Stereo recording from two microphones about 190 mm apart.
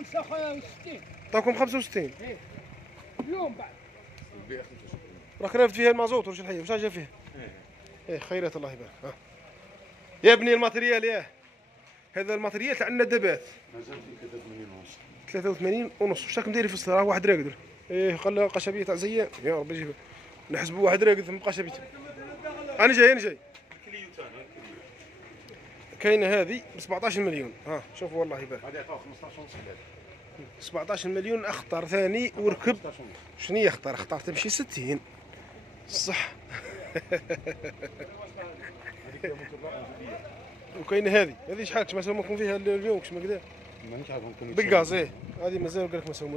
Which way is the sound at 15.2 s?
10° right (ahead or behind).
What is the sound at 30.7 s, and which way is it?
Speech, centre (ahead or behind).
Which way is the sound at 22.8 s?
10° right (ahead or behind).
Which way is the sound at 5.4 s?
10° right (ahead or behind).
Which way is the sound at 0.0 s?
35° left (ahead or behind).